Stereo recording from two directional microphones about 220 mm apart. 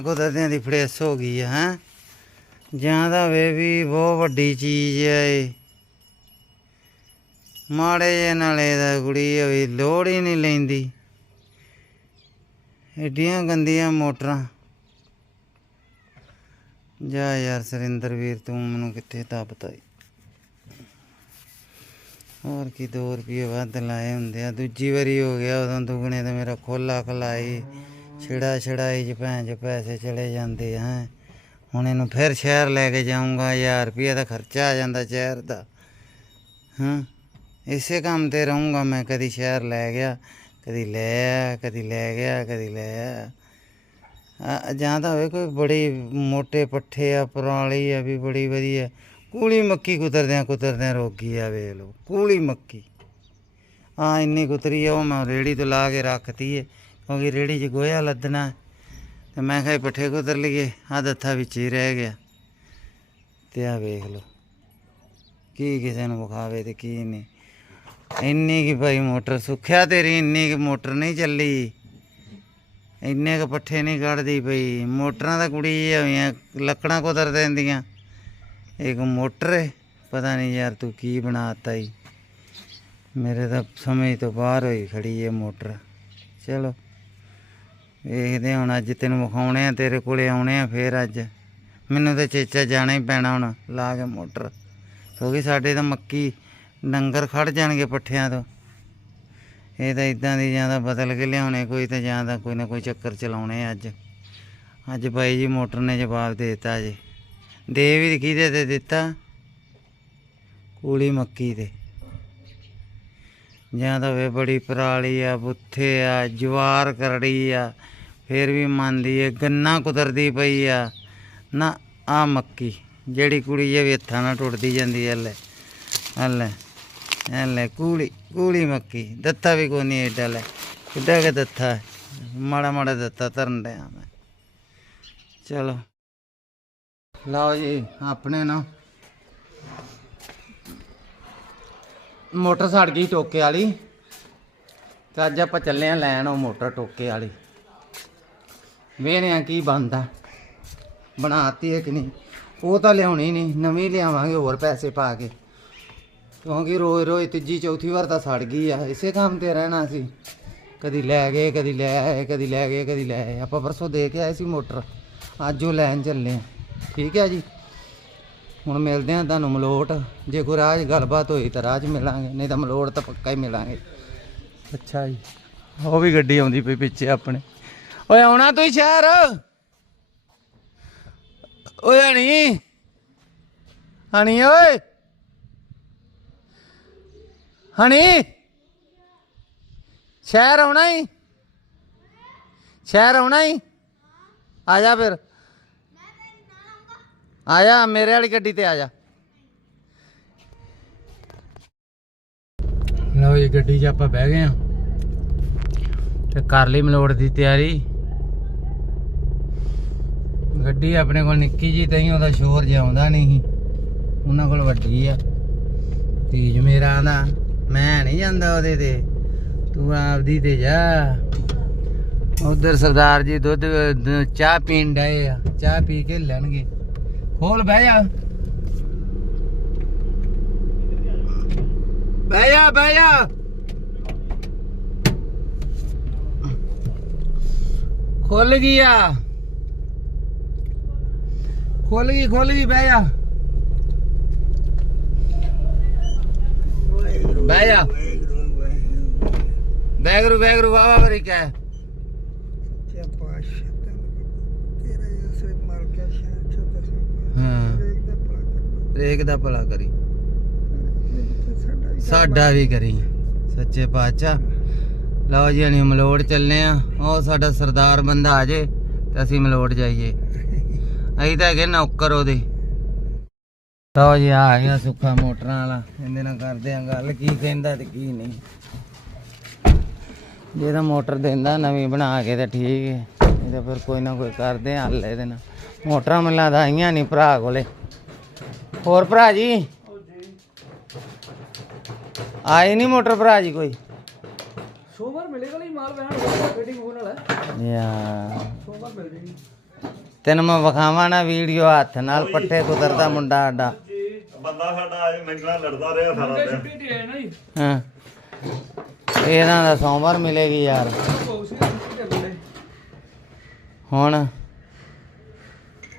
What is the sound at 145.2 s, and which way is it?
Speech, 15° right (ahead or behind).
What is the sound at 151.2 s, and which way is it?
A man's voice, 20° right (ahead or behind).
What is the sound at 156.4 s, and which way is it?
A man's voice, 20° right (ahead or behind).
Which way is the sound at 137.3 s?
10° right (ahead or behind).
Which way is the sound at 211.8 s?
20° right (ahead or behind).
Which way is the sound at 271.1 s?
Centre (ahead or behind).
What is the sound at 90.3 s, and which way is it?
Speech, 5° right (ahead or behind).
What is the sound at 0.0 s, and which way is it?
Mantra, centre (ahead or behind).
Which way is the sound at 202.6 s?
Centre (ahead or behind).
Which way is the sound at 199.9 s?
20° left (ahead or behind).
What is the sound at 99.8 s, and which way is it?
Speech, centre (ahead or behind).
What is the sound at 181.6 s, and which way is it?
A man's voice, 30° left (ahead or behind).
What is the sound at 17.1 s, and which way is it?
Mantra, centre (ahead or behind).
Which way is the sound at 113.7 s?
Centre (ahead or behind).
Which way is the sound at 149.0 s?
20° right (ahead or behind).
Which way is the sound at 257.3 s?
35° right (ahead or behind).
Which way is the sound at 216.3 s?
20° right (ahead or behind).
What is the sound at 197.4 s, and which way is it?
A man's voice, 20° left (ahead or behind).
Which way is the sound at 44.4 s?
Centre (ahead or behind).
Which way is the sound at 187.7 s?
20° left (ahead or behind).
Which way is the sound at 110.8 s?
Centre (ahead or behind).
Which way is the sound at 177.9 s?
25° left (ahead or behind).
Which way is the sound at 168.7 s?
25° right (ahead or behind).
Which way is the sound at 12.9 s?
5° left (ahead or behind).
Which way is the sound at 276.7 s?
20° right (ahead or behind).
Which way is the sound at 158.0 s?
20° right (ahead or behind).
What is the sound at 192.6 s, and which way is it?
Speech, 20° left (ahead or behind).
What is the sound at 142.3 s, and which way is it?
A man's voice, 20° right (ahead or behind).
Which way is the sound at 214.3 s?
20° right (ahead or behind).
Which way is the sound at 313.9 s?
10° left (ahead or behind).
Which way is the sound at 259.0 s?
35° right (ahead or behind).